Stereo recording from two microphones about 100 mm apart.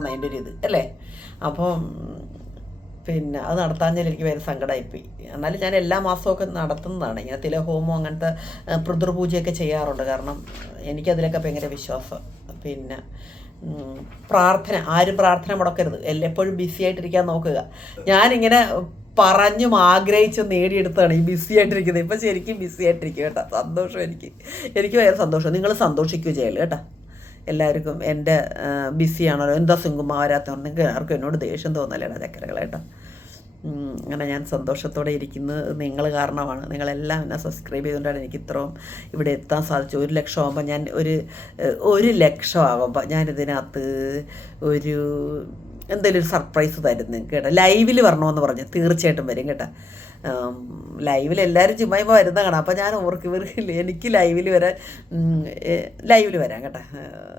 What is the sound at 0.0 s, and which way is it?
Speech, 15° right (ahead or behind).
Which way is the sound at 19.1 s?
10° right (ahead or behind).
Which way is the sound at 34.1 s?
20° right (ahead or behind).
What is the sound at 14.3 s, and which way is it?
Speech, 10° right (ahead or behind).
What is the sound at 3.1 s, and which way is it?
Speech, 15° right (ahead or behind).